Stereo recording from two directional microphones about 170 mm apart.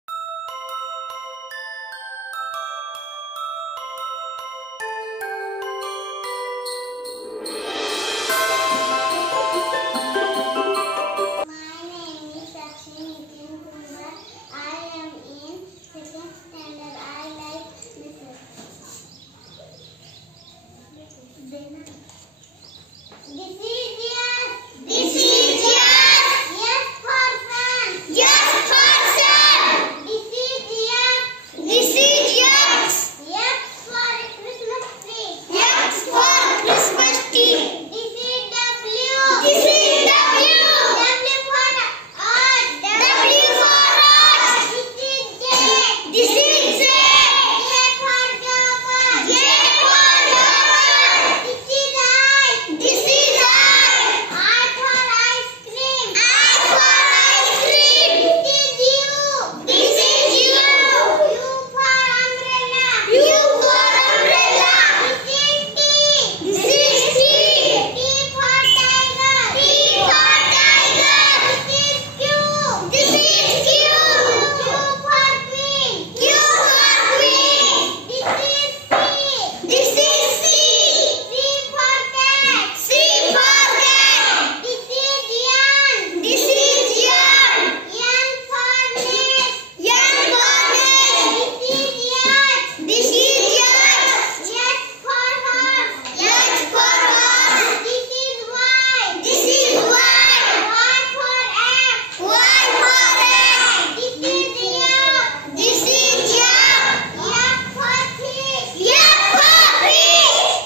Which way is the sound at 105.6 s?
50° left (ahead or behind).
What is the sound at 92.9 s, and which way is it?
Child singing, 45° left (ahead or behind).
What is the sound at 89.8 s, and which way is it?
Child singing, 45° left (ahead or behind).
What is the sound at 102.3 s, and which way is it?
Child singing, 50° left (ahead or behind).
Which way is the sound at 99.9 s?
50° left (ahead or behind).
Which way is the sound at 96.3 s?
50° left (ahead or behind).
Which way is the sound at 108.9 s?
50° left (ahead or behind).